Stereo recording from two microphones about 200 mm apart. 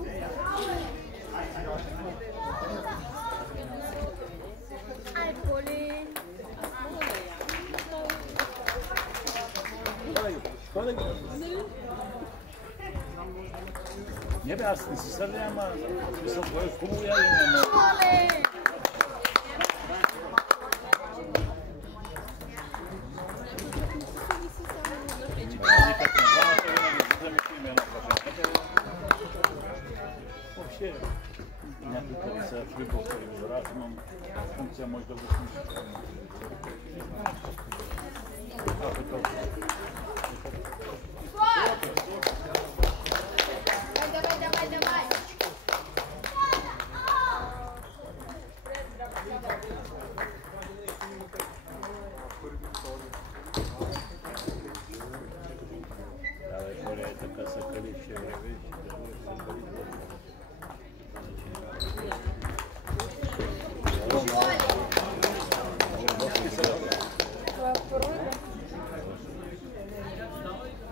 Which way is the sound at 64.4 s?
50° right (ahead or behind).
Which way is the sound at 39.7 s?
15° left (ahead or behind).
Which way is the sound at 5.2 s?
55° right (ahead or behind).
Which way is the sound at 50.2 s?
25° right (ahead or behind).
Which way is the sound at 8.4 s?
50° right (ahead or behind).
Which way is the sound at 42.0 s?
50° right (ahead or behind).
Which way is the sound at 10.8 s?
15° left (ahead or behind).